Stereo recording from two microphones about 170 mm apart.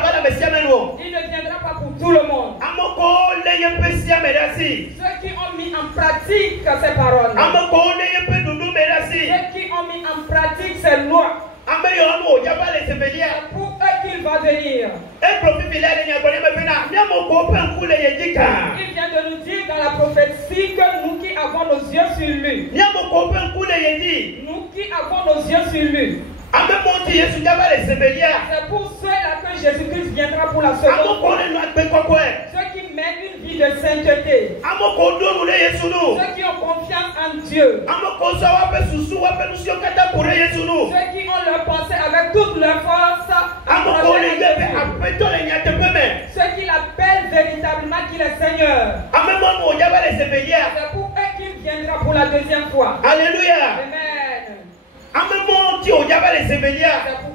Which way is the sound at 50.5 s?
55° left (ahead or behind).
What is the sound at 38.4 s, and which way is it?
Music, 55° left (ahead or behind).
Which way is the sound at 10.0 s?
60° left (ahead or behind).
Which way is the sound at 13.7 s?
60° left (ahead or behind).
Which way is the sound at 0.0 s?
55° left (ahead or behind).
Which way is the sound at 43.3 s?
60° left (ahead or behind).